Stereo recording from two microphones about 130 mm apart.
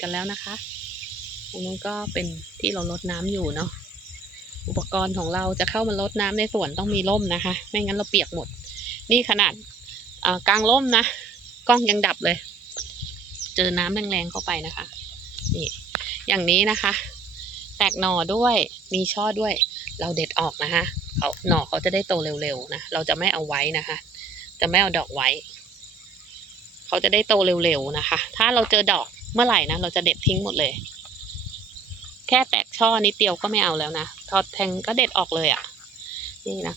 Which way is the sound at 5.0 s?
15° right (ahead or behind).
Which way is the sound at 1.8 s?
Centre (ahead or behind).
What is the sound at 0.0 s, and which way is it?
Speech, 5° right (ahead or behind).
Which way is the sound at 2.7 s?
10° right (ahead or behind).